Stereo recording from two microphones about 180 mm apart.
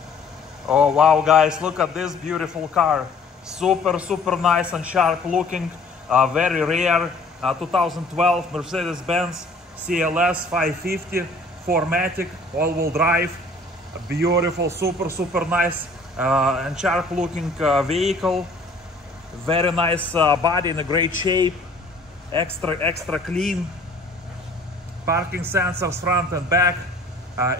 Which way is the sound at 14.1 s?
65° right (ahead or behind).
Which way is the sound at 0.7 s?
5° right (ahead or behind).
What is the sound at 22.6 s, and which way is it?
A man's voice, 10° left (ahead or behind).